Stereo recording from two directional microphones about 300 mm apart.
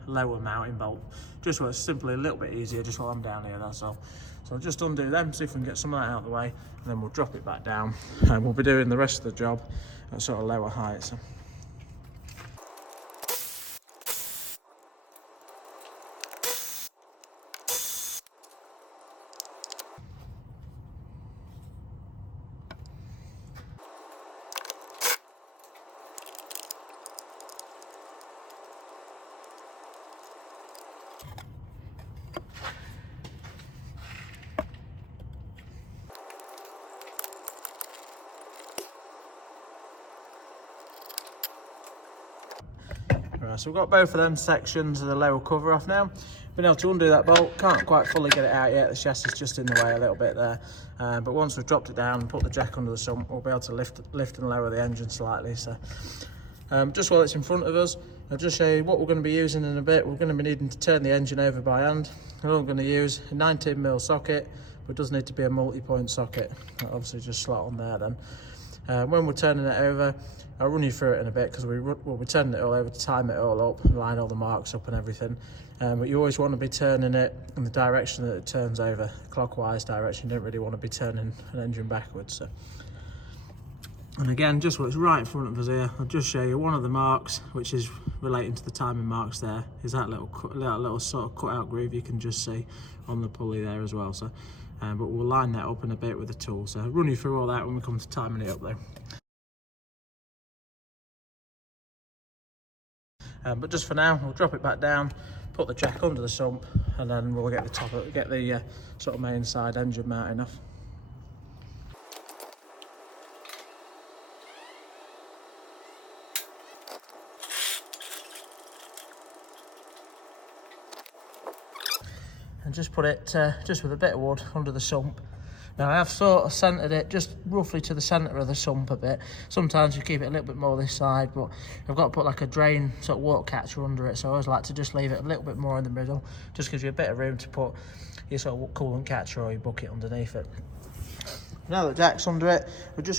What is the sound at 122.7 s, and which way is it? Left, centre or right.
A man's voice, centre.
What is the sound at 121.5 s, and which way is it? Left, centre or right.
Rodents, centre.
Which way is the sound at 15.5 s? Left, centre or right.
Centre.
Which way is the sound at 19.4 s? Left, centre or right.
Centre.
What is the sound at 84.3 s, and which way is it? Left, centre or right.
Speech, centre.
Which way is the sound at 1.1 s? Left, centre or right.
Centre.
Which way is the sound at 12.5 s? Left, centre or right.
Centre.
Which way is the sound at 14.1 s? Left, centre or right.
Centre.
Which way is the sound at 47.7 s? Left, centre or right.
Centre.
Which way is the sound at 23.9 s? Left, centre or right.
Centre.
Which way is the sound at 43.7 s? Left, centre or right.
Centre.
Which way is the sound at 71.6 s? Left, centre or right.
Centre.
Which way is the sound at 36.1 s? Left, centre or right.
Centre.